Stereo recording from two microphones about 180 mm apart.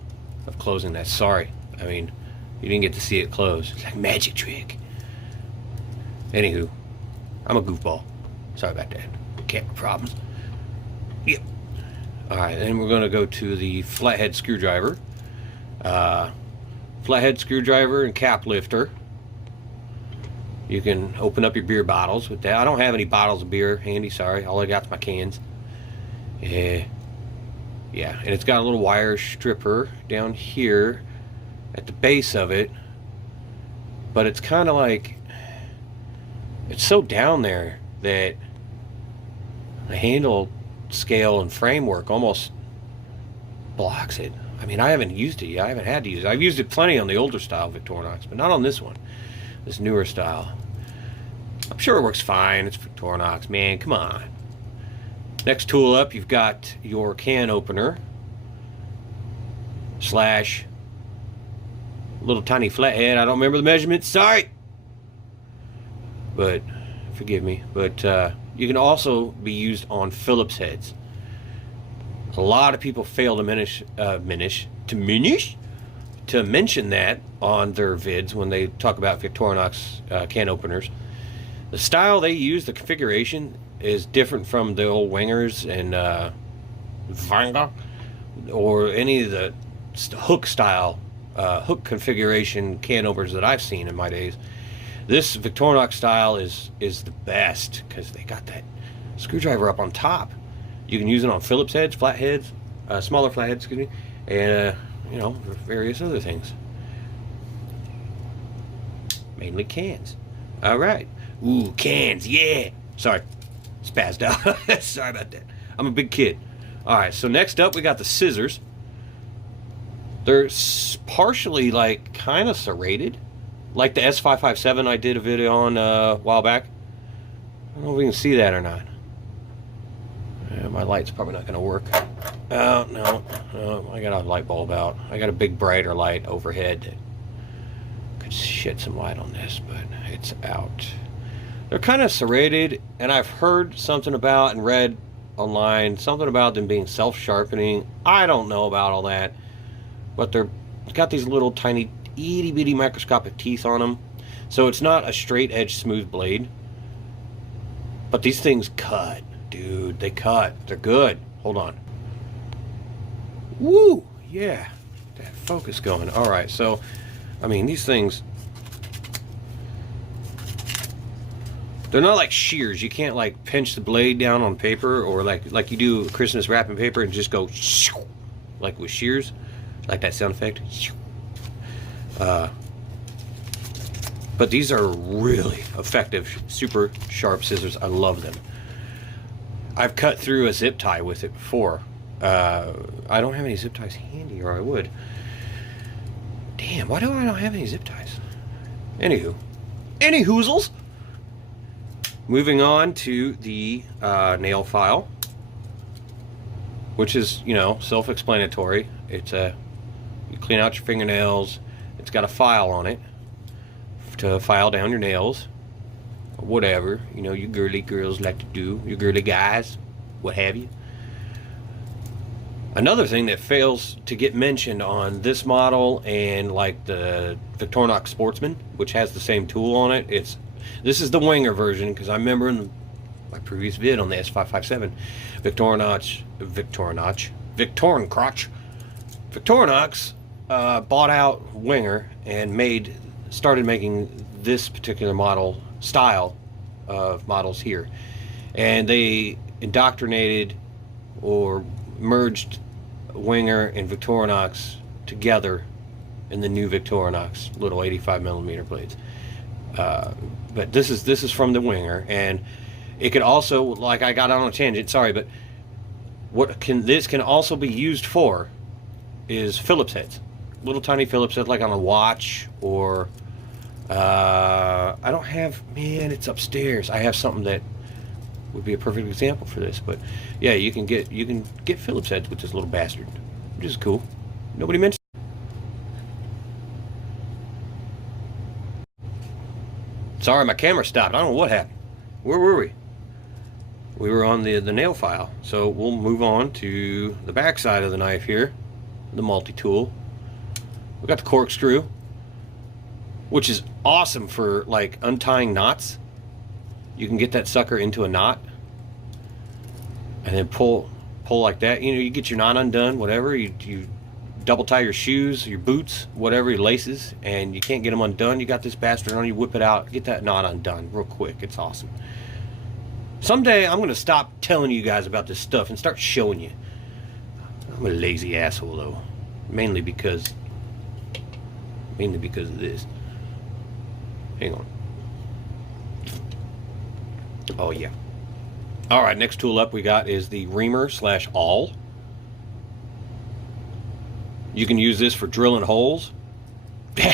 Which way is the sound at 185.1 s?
55° right (ahead or behind).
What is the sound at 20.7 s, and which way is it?
A man's voice, 50° right (ahead or behind).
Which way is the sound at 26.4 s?
50° right (ahead or behind).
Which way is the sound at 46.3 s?
50° right (ahead or behind).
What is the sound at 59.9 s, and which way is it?
Speech, 45° right (ahead or behind).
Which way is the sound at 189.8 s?
50° right (ahead or behind).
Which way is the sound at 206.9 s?
50° right (ahead or behind).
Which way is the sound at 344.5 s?
40° right (ahead or behind).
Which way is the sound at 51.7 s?
45° right (ahead or behind).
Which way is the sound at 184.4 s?
55° right (ahead or behind).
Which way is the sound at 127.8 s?
45° right (ahead or behind).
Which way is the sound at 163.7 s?
45° right (ahead or behind).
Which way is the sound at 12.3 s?
55° right (ahead or behind).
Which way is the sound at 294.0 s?
55° right (ahead or behind).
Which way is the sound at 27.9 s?
50° right (ahead or behind).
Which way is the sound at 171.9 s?
55° right (ahead or behind).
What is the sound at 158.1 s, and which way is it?
Speech, 40° right (ahead or behind).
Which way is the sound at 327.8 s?
50° right (ahead or behind).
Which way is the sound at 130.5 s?
50° right (ahead or behind).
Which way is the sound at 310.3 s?
40° right (ahead or behind).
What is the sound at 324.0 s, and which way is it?
Speech, 45° right (ahead or behind).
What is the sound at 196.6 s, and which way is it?
Speech, 50° right (ahead or behind).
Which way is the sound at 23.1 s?
45° right (ahead or behind).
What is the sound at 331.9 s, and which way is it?
Speech, 55° right (ahead or behind).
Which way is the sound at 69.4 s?
45° right (ahead or behind).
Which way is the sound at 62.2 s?
45° right (ahead or behind).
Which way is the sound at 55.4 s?
50° right (ahead or behind).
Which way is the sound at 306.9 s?
45° right (ahead or behind).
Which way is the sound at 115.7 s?
50° right (ahead or behind).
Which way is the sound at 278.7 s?
45° right (ahead or behind).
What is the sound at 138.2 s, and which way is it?
Speech, 40° right (ahead or behind).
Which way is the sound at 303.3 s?
45° right (ahead or behind).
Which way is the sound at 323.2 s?
50° right (ahead or behind).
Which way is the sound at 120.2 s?
40° right (ahead or behind).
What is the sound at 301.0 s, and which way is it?
Speech, 45° right (ahead or behind).